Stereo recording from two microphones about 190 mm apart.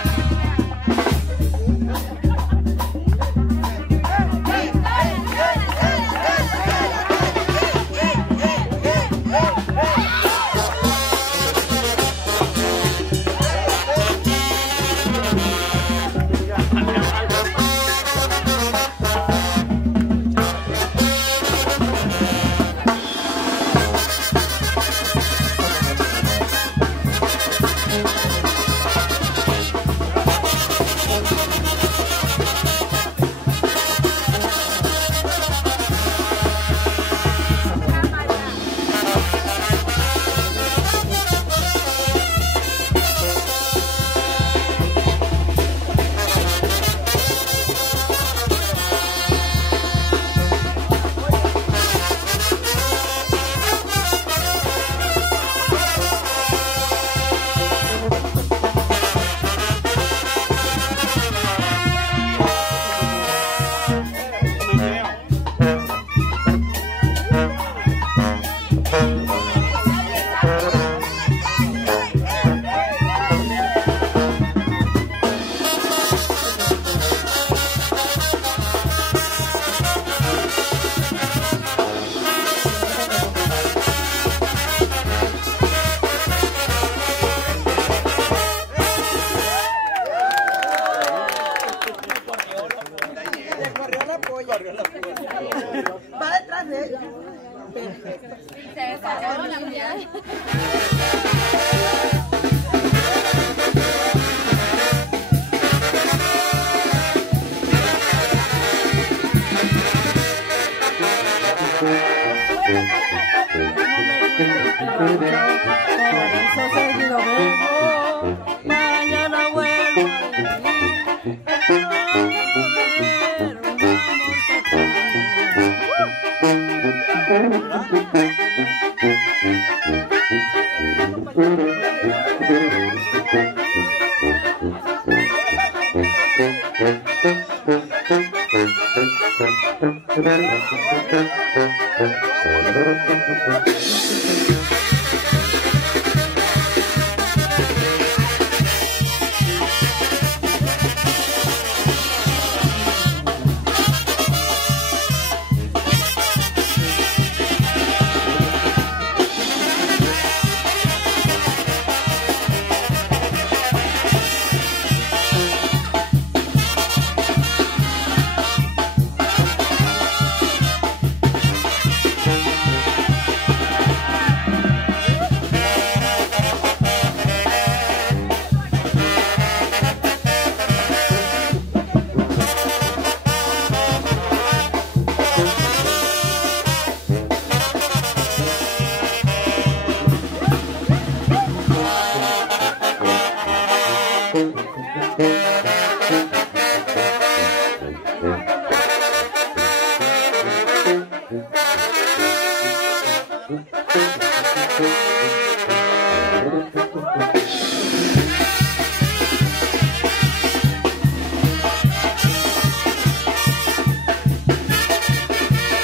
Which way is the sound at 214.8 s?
50° right (ahead or behind).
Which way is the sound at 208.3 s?
60° right (ahead or behind).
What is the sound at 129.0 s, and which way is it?
Brass instrument, 60° right (ahead or behind).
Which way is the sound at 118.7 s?
5° right (ahead or behind).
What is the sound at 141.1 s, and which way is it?
Speech, 65° right (ahead or behind).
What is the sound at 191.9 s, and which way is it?
Music, 25° right (ahead or behind).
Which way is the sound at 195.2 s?
55° right (ahead or behind).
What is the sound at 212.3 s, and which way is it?
Music, 35° right (ahead or behind).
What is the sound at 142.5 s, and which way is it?
Speech, 50° right (ahead or behind).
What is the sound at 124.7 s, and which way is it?
Music, 60° right (ahead or behind).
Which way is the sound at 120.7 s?
60° right (ahead or behind).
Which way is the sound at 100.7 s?
60° right (ahead or behind).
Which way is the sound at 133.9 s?
65° right (ahead or behind).